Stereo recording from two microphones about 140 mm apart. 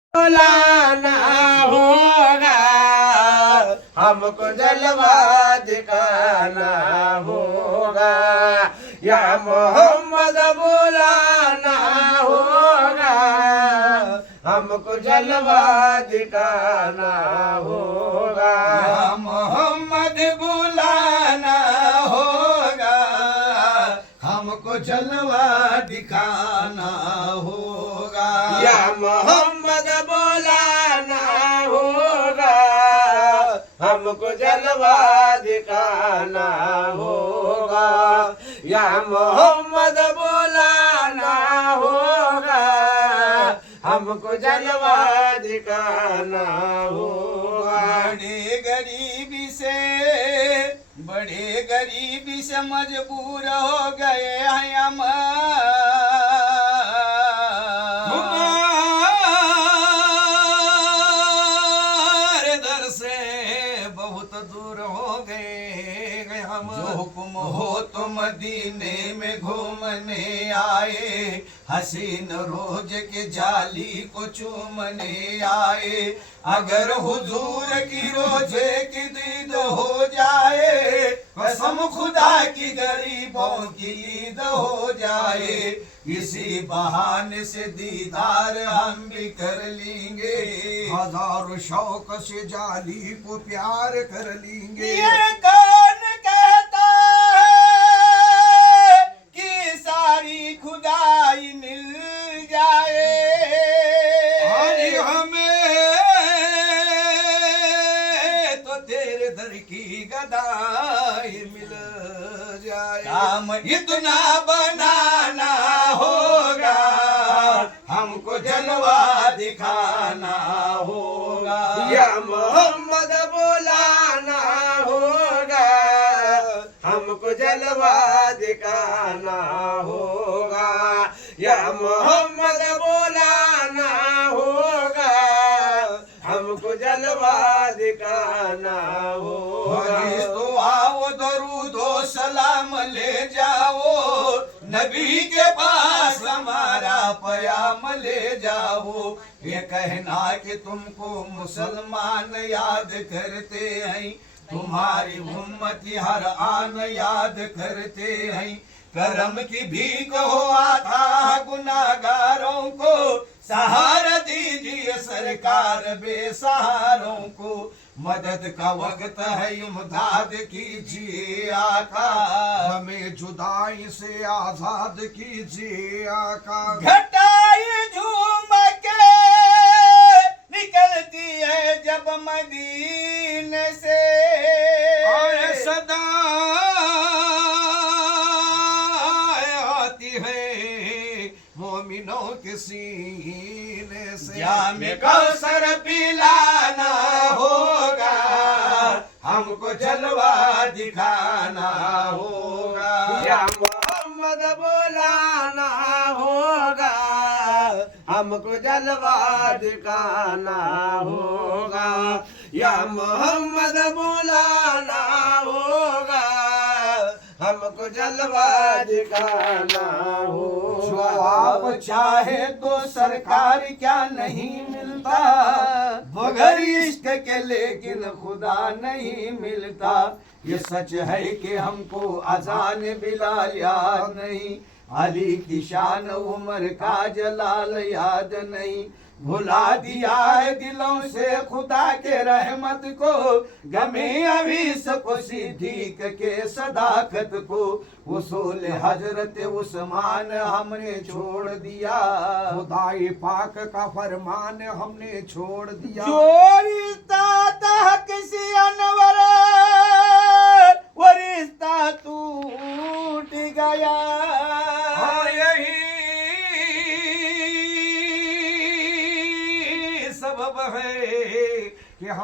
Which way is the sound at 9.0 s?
15° right (ahead or behind).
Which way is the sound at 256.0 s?
Centre (ahead or behind).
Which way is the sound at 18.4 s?
20° right (ahead or behind).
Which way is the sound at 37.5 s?
10° right (ahead or behind).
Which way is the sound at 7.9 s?
25° right (ahead or behind).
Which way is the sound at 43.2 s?
15° right (ahead or behind).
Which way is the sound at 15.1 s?
25° right (ahead or behind).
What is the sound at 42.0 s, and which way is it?
Music, 15° right (ahead or behind).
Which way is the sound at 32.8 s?
5° left (ahead or behind).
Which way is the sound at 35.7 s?
35° left (ahead or behind).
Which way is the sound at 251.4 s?
5° right (ahead or behind).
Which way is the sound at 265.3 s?
20° left (ahead or behind).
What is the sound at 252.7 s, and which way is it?
Speech, 15° right (ahead or behind).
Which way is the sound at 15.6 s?
15° right (ahead or behind).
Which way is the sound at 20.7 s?
15° right (ahead or behind).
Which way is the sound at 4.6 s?
30° right (ahead or behind).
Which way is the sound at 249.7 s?
10° right (ahead or behind).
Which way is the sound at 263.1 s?
20° left (ahead or behind).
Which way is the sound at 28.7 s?
90° left.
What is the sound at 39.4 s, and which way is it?
Chant, 35° left (ahead or behind).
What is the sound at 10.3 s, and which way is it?
Chant, 20° right (ahead or behind).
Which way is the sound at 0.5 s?
35° right (ahead or behind).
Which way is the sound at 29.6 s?
55° left (ahead or behind).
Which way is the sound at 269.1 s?
5° left (ahead or behind).